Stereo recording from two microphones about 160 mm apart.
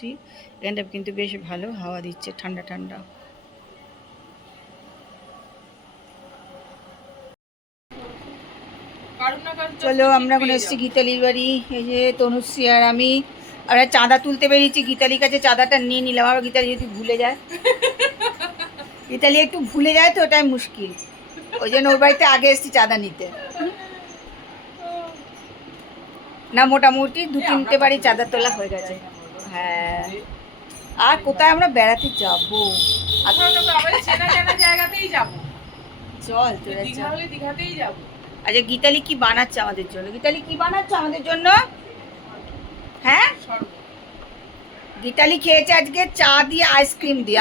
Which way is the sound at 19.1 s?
15° left (ahead or behind).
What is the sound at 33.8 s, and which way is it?
Speech, 30° left (ahead or behind).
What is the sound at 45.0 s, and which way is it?
A woman's voice, 15° left (ahead or behind).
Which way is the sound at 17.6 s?
60° right (ahead or behind).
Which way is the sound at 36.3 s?
40° left (ahead or behind).